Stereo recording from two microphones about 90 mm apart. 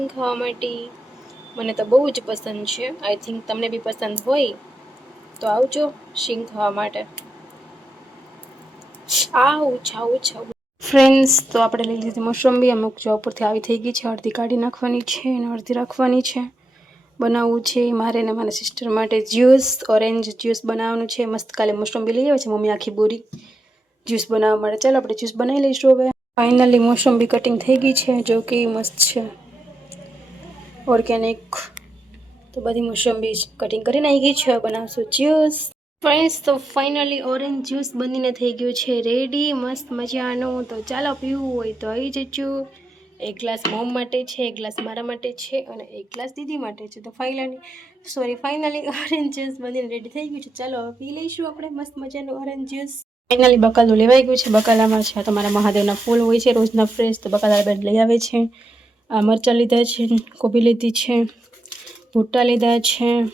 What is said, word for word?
ખાવા માટે. મને તો બહુ જ પસંદ છે. આઈ થિંક તમને બી પસંદ હોય તો આવજો શીંગ ખાવા માટે. આવું છાવું છાવું ફ્રેન્ડ્સ, તો આપણે લઈ લીધી મોસંબી. અમુક જો ઉપરથી આવી થઈ ગઈ છે, અડધી કાઢી નાખવાની છે અને અડધી રાખવાની છે. બનાવવું છે મારે ને મારા સિસ્ટર માટે જ્યુસ, ઓરેન્જ જ્યુસ બનાવવાનું છે. મસ્ત કાલે મોસંબી લઈ આવે છે મમ્મી આખી બોરી જ્યુસ બનાવવા માટે. ચાલો આપણે જ્યુસ બનાવી લઈશું. હવે ફાઇનલી મોસંબી કટિંગ થઈ ગઈ છે, જો કે મસ્ત છે, ઓર્ગેનિક. તો બધી મોસંબી કટિંગ કરીને આવી ગઈ છે. બનાવશું જ્યુસ ફ્રેન્ડ્સ. તો ફાઇનલી ઓરેન્જ જ્યુસ બનીને થઈ ગયું છે રેડી, મસ્ત મજાનું. તો ચાલો પીવું હોય તો આવી જજો. એક ગ્લાસ મોમ માટે છે, એક ગ્લાસ મારા માટે છે અને એક ગ્લાસ દીદી માટે છે. તો finally sorry finally orange juice બનીને રેડી થઈ ગયું છે. ચાલો હવે પી લઈશું આપણે મસ્ત મજાનું ઓરેન્જ જ્યુસ. ફાઇનલી બકાલું લેવાઈ ગયું છે. બકાલામાં છે તમારા મહાદેવના ફૂલ હોય છે રોજના ફ્રેશ, તો બકાલા બેન લઈ આવે છે. આ મરચાં લીધા છે, કોબી લીધી છે, ભૂટ્ટા લીધા છે,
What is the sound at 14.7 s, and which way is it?
Speech, 5° left (ahead or behind).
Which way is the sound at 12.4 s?
20° left (ahead or behind).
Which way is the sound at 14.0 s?
10° right (ahead or behind).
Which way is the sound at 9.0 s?
Centre (ahead or behind).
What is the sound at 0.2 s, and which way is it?
Speech, 5° left (ahead or behind).